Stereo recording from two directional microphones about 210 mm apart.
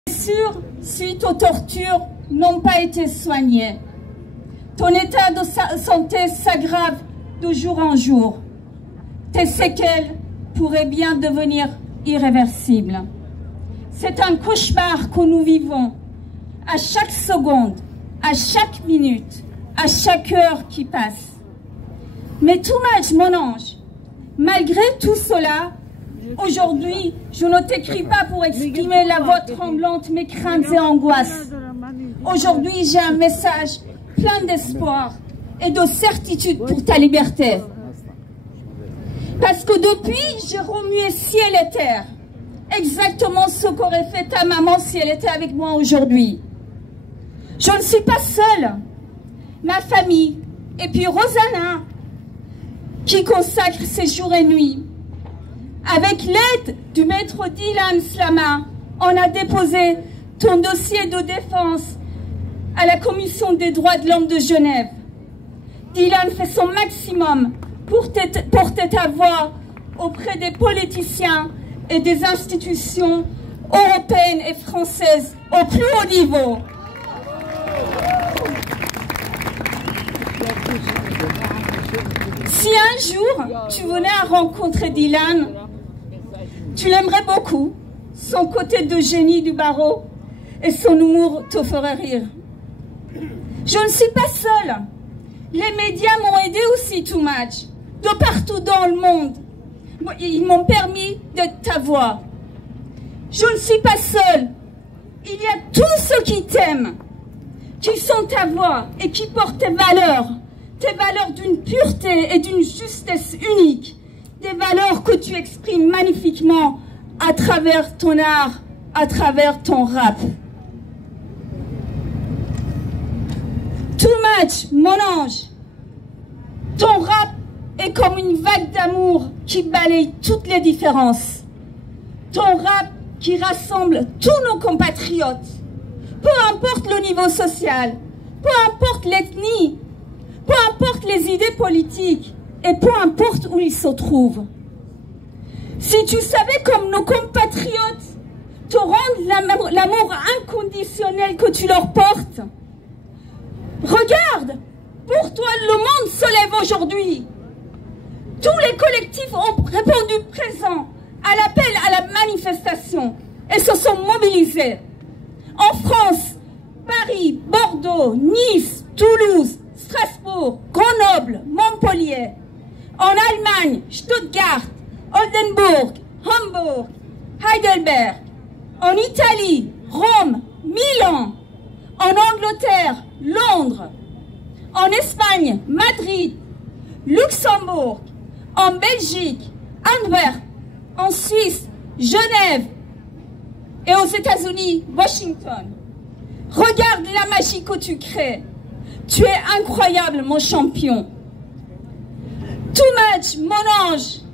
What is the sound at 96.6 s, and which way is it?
A woman's voice, 5° left (ahead or behind).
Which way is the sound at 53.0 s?
Centre (ahead or behind).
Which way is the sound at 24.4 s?
5° left (ahead or behind).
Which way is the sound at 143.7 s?
30° left (ahead or behind).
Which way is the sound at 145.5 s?
10° left (ahead or behind).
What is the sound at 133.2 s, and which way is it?
A woman's voice, 5° left (ahead or behind).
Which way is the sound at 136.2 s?
Centre (ahead or behind).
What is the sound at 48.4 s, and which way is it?
A woman's voice, centre (ahead or behind).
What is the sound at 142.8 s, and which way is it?
A woman's voice, 10° left (ahead or behind).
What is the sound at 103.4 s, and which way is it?
A woman's voice, 5° left (ahead or behind).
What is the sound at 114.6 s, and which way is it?
A woman's voice, 5° left (ahead or behind).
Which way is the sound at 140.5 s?
Centre (ahead or behind).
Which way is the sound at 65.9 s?
5° left (ahead or behind).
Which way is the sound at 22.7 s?
5° left (ahead or behind).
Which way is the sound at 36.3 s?
20° left (ahead or behind).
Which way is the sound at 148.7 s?
5° left (ahead or behind).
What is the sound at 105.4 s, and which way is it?
A woman's voice, 5° left (ahead or behind).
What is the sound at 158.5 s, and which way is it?
A woman's voice, 5° left (ahead or behind).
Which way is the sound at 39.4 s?
20° left (ahead or behind).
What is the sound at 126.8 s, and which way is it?
A woman's voice, centre (ahead or behind).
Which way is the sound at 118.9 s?
5° left (ahead or behind).